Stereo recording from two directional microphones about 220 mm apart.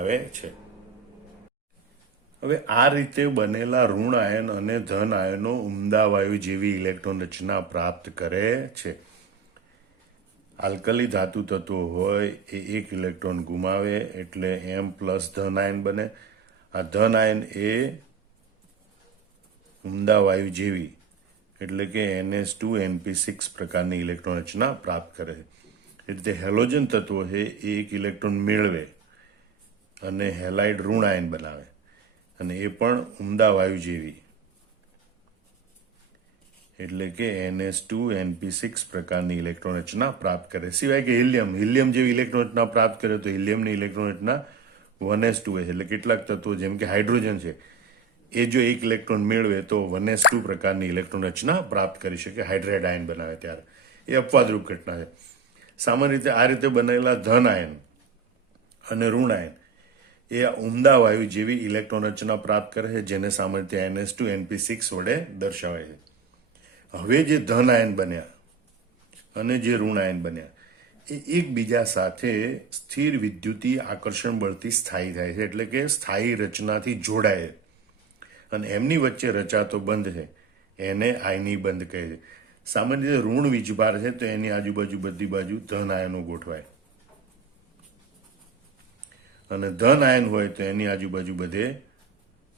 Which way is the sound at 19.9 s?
50° right (ahead or behind).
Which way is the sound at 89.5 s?
45° right (ahead or behind).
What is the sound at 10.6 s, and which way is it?
Speech, 50° right (ahead or behind).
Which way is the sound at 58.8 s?
50° right (ahead or behind).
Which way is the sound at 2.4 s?
50° right (ahead or behind).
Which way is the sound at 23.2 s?
50° right (ahead or behind).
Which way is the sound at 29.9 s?
50° right (ahead or behind).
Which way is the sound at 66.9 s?
45° right (ahead or behind).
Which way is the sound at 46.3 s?
50° right (ahead or behind).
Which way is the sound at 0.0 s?
35° right (ahead or behind).